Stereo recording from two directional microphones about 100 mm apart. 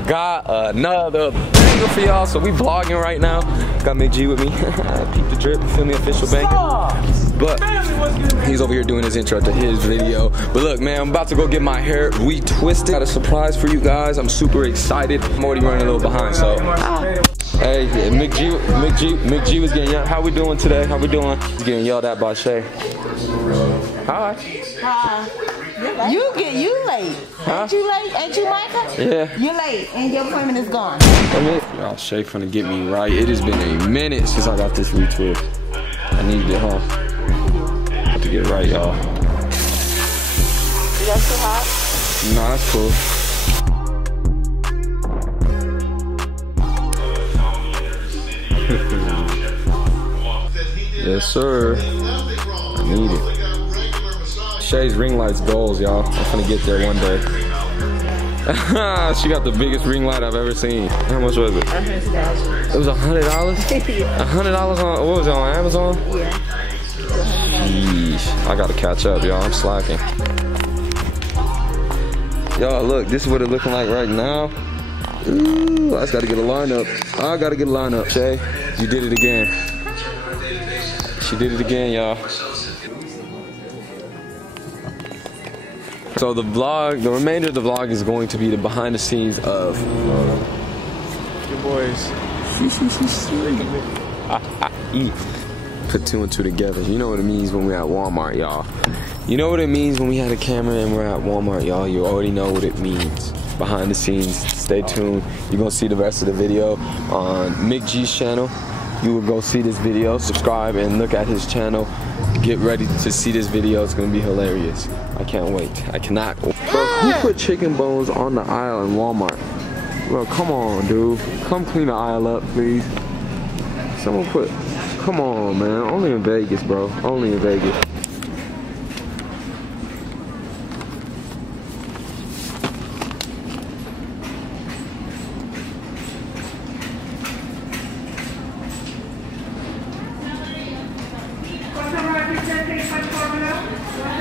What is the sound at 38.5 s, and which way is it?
Speech, 10° left (ahead or behind).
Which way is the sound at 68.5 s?
5° right (ahead or behind).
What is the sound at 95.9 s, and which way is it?
Speech, 60° left (ahead or behind).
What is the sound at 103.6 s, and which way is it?
Speech, 5° left (ahead or behind).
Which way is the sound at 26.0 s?
45° left (ahead or behind).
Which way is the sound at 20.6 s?
20° right (ahead or behind).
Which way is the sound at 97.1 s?
35° left (ahead or behind).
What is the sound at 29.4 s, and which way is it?
A woman's voice, 55° left (ahead or behind).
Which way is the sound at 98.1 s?
40° left (ahead or behind).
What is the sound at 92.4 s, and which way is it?
Speech, 20° left (ahead or behind).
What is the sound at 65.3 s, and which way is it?
Speech, 20° right (ahead or behind).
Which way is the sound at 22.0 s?
15° right (ahead or behind).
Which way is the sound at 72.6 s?
5° left (ahead or behind).